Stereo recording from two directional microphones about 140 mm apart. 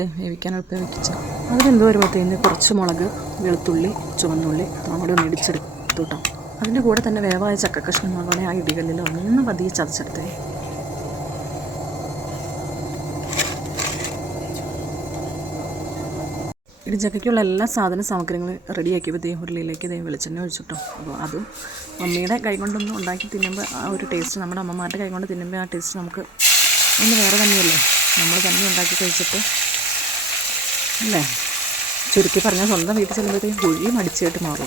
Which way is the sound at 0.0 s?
25° right (ahead or behind).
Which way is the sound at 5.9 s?
10° left (ahead or behind).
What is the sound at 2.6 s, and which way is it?
Speech, 15° right (ahead or behind).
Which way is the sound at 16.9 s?
20° right (ahead or behind).